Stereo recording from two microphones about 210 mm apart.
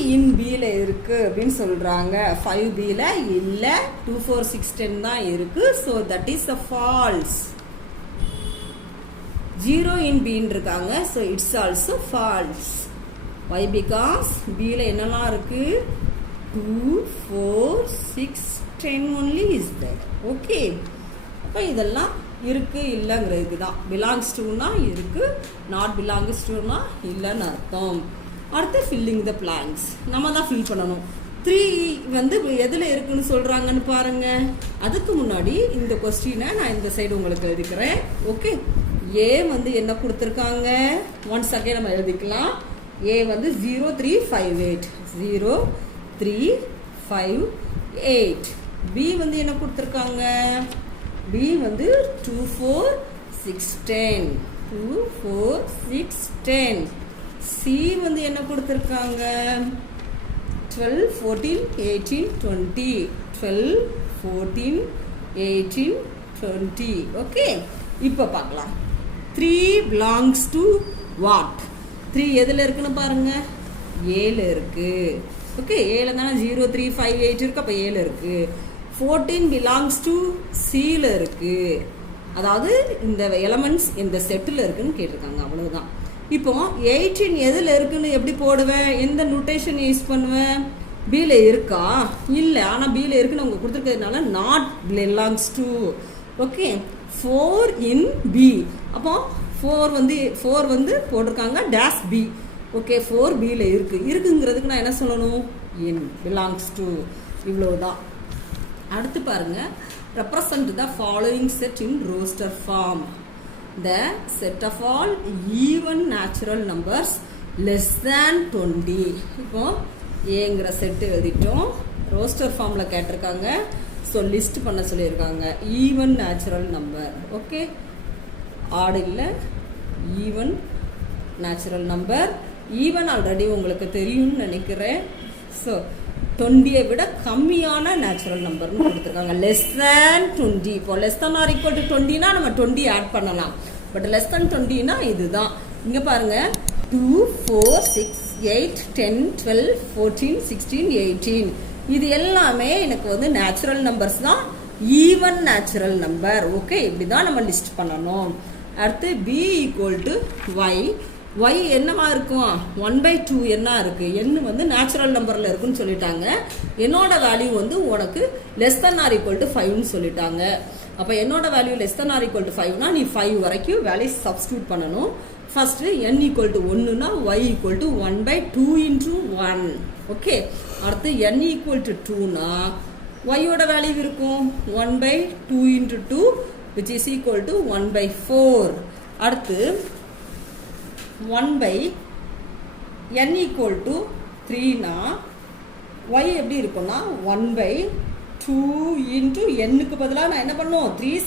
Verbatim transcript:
இன் பியில் இருக்குது அப்படின்னு சொல்கிறாங்க. ஃபைவ் பியில் இல்லை, டூ ஃபோர் சிக்ஸ் டென் தான் இருக்குது. So that is a false. Zero in பின்னு இருக்காங்க. So it's also falls. Why? Because பியில் என்னெல்லாம் இருக்குது? Two four six ten only is there. Okay, அப்போ இதெல்லாம் இருக்குது இல்லைங்கிறதுக்கு தான். பிலாங்ஸ் டுனா இருக்குது, நாட் பிலாங்ஸ் டுனா இல்லைன்னு அர்த்தம். அடுத்து ஃபில்லிங் த பிளாங்க்ஸ். நம்ம தான் ஃபில் பண்ணணும். த்ரீ வந்து எதில் இருக்குன்னு சொல்கிறாங்கன்னு பாருங்கள். அதுக்கு முன்னாடி இந்த கொஸ்டினை நான் இந்த சைடு உங்களுக்கு எழுதிக்கிறேன். ஓகே, ஏ வந்து என்ன கொடுத்துருக்காங்க? ஒன்ஸ் அகே நம்ம எழுதிக்கலாம். ஏ வந்து zero three five eight zero three five eight. B வந்து என்ன கொடுத்துருக்காங்க? பி வந்து two four six ten two four six ten. C வந்து என்ன கொடுத்துருக்காங்க? Twelve fourteen eighteen twenty twelve fourteen eighteen twenty. Okay, இப்போ பார்க்கலாம். Three belongs to what? Three எதில் இருக்குன்னு பாருங்க. ஏழு இருக்கு. ஓகே, ஏழு தானே ஜீரோ த்ரீ ஃபைவ் எயிட் இருக்கு. அப்போ ஏழு இருக்கு. ஃபோர்டீன் பிலாங்ஸ் டு சியில் இருக்கு. அதாவது இந்த எலமெண்ட்ஸ் இந்த செட்டில் இருக்குன்னு கேட்டிருக்காங்க. அவ்வளவுதான். இப்போ எயிட்டீன் எதில் இருக்குன்னு எப்படி போடுவேன்? எந்த நோட்டேஷன் யூஸ் பண்ணுவேன்? பியில் இருக்கா? இல்லை, ஆனால் பியில் இருக்குன்னு அவங்க கொடுத்துருக்கிறதுனால not belongs to. Okay, four in B. அப்போ ஃபோர் வந்து ஃபோர் வந்து போட்டிருக்காங்க டேஷ் பி. ஓகே, ஃபோர் பியில் இருக்குது. இருக்குங்கிறதுக்கு நான் என்ன சொல்லணும்? இன் பிலாங்ஸ் டு. இவ்வளவுதான். அடுத்து பாருங்க. Represent the following set in roster form. The set of all even natural numbers less than twenty. இப்போ ஏங்கிற செட்டு எழுதிட்டோம். ரோஸ்டர் ஃபார்மில் கேட்டிருக்காங்க. ஸோ லிஸ்ட் பண்ண சொல்லியிருக்காங்க. Even natural number. ஓகே, ஆடு இல்லை, even natural number. Even already உங்களுக்கு தெரியும்னு நினைக்கிறேன். ஸோ டுவெண்ட்டியை விட கம்மியான நேச்சுரல் நம்பர்னு கொடுத்துருக்காங்க. Less than twenty. இப்போ less than or equal to டுவெண்ட்டினா நம்ம டுவெண்ட்டி ஆட் பண்ணலாம். பட் லெஸ் தேன் டுவெண்ட்டினா இதுதான். இங்கே பாருங்க, two four six eight ten twelve fourteen sixteen eighteen. இது எல்லாமே எனக்கு வந்து நேச்சுரல் நம்பர்ஸ் தான். Even natural number. ஓகே, இப்படி தான் நம்ம லிஸ்ட் பண்ணணும். அடுத்து B equal to Y. Y என்னவா இருக்கும்? ஒன் பை டூ என்ன இருக்கு? என் வந்து நேச்சுரல் நம்பர்ல இருக்குன்னு சொல்லிட்டாங்க. என்னோட வேல்யூ வந்து உனக்கு less than or equal to ஃபைவ்னு சொல்லிட்டாங்க. அப்போ என்னோட value less than or equal to ஃபைவ்னா நீ ஃபைவ் வரைக்கும் வேல்யூ சப்ஸ்டியூட் பண்ணணும். First n equal to ஒன்னுனா Y equal to one by two into one. Okay, அடுத்து என் ஈக்குவல் டு டூனா ஒய்யோட வேல்யூ இருக்கும் one by two into two which is equal to one by four. அடுத்து one by n equal to த்ரீனா y எப்படி இருக்கும்னா one by two into n க்கு பதிலாக நான் என்ன பண்ணுவோம் த்ரீ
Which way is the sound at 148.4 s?
40° right (ahead or behind).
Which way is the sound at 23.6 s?
40° right (ahead or behind).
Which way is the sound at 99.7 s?
45° right (ahead or behind).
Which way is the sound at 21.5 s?
30° right (ahead or behind).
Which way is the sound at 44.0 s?
40° right (ahead or behind).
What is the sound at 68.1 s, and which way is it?
A woman's voice, 45° right (ahead or behind).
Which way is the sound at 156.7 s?
45° right (ahead or behind).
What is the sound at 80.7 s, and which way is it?
A woman's voice, 45° right (ahead or behind).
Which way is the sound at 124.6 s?
40° right (ahead or behind).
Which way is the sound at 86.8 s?
45° right (ahead or behind).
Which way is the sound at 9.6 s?
40° right (ahead or behind).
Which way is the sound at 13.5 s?
40° right (ahead or behind).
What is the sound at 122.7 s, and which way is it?
A woman's voice, 40° right (ahead or behind).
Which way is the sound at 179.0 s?
45° right (ahead or behind).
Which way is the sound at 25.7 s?
35° right (ahead or behind).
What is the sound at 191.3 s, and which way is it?
A woman's voice, 35° right (ahead or behind).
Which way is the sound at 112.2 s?
40° right (ahead or behind).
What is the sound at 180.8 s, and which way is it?
A woman's voice, 40° right (ahead or behind).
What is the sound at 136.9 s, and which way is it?
A woman's voice, 45° right (ahead or behind).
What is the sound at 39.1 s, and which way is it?
A woman's voice, 40° right (ahead or behind).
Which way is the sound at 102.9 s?
45° right (ahead or behind).